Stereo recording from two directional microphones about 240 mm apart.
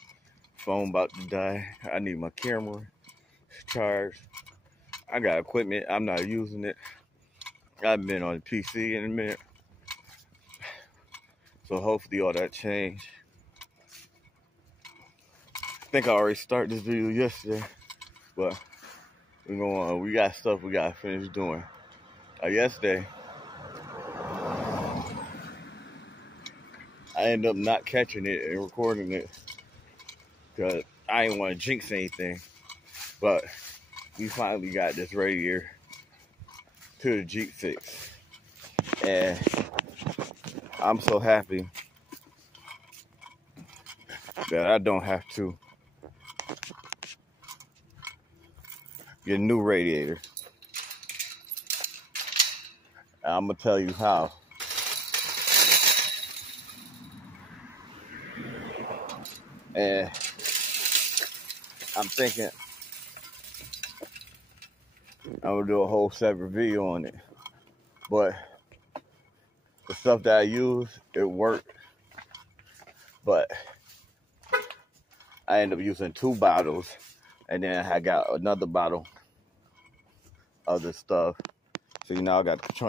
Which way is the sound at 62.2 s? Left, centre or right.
Centre.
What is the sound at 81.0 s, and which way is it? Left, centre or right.
Speech, centre.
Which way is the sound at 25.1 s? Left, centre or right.
Left.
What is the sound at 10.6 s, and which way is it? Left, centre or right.
Dog, centre.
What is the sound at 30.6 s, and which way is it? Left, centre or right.
Speech, centre.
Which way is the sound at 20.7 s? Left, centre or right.
Centre.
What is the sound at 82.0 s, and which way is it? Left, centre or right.
Speech, left.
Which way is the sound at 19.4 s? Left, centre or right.
Centre.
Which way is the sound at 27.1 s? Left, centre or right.
Centre.